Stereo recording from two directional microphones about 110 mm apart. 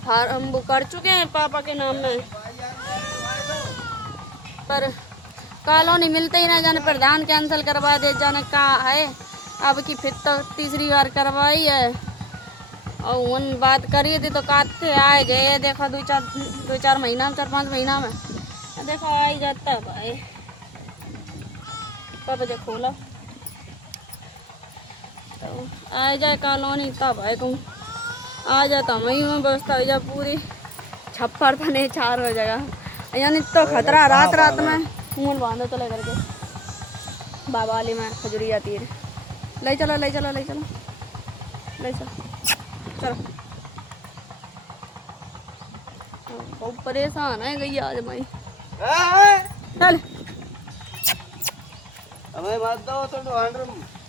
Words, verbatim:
Farm book कर चुके हैं पापा के नाम में, पर कॉलोनी मिलते ही ना, जाने प्रधान कैंसिल करवा दे, जाने कहा है। अब की फिर तो तीसरी बार करवाई है और उन बात करी थी तो काटते आए गए। देखो दो चार दो चार महीना में, चार पाँच महीना में देखो आ ही जाता है भाई। कब बजे खोला तो आ जाए कॉलोनी तब भाई कहूँ आ जाता वही में व्यवस्था हो जाए पूरी, छप्पर बने चार हो जाएगा। यानी तो खतरा रात रात में मुँह बांधो चले करके बाबा वाली में खजुरिया तीर ले चलो ले चलो ले चलो ले चलो चलो। बहुत परेशान है गई आज भाई। चल हमें बात दो तो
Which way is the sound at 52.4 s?
5° left (ahead or behind).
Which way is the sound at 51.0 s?
25° left (ahead or behind).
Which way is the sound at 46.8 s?
15° left (ahead or behind).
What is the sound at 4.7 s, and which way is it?
Speech, 30° left (ahead or behind).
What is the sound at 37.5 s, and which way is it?
Speech, 20° left (ahead or behind).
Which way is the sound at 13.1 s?
40° left (ahead or behind).